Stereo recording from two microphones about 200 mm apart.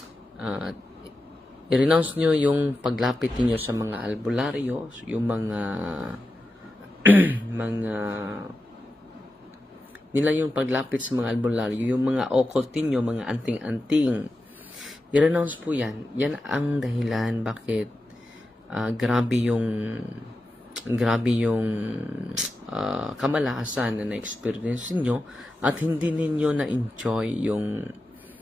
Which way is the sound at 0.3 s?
5° right (ahead or behind).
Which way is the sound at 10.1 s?
10° right (ahead or behind).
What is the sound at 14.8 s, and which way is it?
Speech, 5° right (ahead or behind).